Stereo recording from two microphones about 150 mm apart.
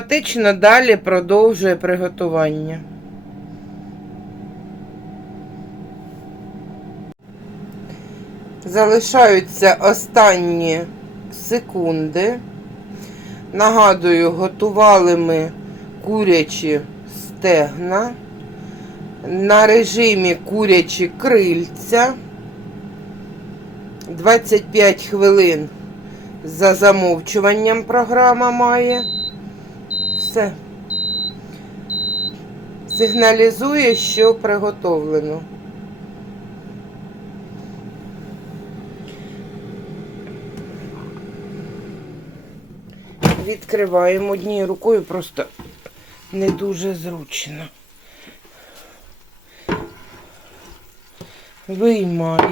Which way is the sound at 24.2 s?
25° right (ahead or behind).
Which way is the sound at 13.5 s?
20° right (ahead or behind).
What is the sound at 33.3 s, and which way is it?
Speech, 25° right (ahead or behind).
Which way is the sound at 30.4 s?
25° right (ahead or behind).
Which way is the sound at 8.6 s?
20° right (ahead or behind).